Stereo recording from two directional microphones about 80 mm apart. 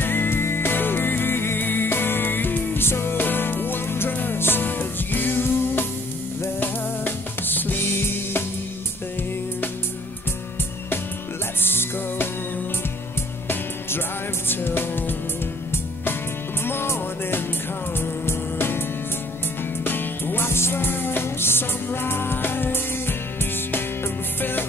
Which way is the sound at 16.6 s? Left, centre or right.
Left.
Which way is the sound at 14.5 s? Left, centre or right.
Left.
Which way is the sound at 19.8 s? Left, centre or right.
Left.